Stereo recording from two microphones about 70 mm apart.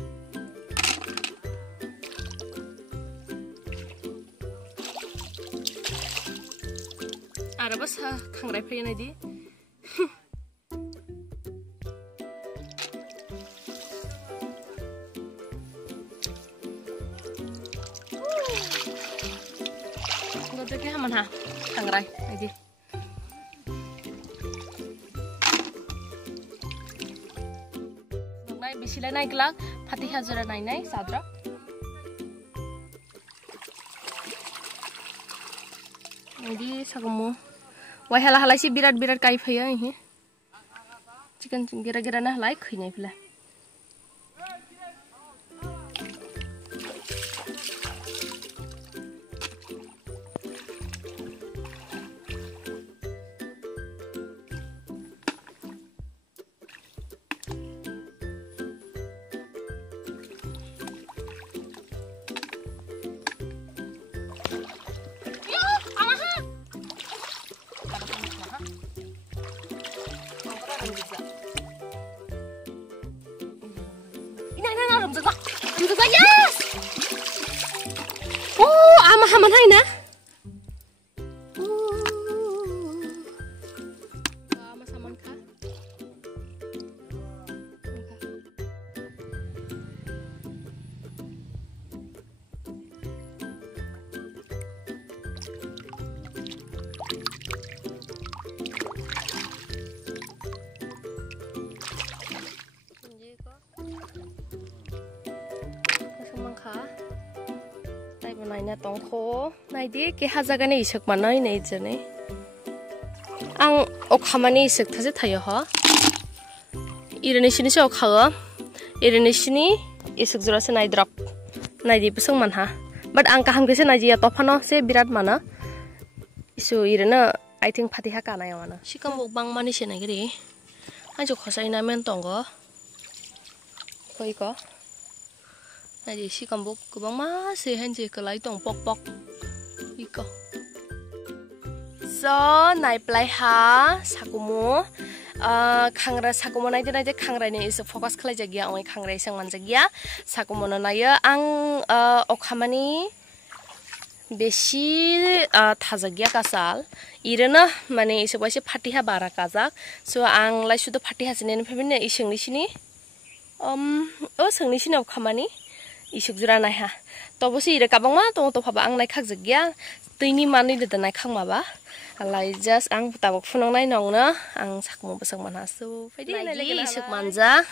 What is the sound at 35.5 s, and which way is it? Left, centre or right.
Water, centre.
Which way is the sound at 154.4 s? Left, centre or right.
Right.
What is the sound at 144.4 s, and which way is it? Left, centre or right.
Speech, right.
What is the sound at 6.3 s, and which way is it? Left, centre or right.
Music, right.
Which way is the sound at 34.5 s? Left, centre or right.
Centre.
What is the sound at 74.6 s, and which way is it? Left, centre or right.
Music, left.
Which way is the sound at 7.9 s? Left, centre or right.
Centre.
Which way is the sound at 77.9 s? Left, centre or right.
Centre.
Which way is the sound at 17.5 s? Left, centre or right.
Centre.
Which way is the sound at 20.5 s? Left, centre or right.
Centre.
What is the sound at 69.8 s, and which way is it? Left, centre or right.
Music, centre.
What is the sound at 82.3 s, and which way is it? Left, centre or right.
Music, centre.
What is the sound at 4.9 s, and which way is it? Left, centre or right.
Music, centre.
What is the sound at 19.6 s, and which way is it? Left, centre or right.
Music, centre.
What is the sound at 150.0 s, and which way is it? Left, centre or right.
Speech, centre.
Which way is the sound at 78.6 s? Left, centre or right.
Right.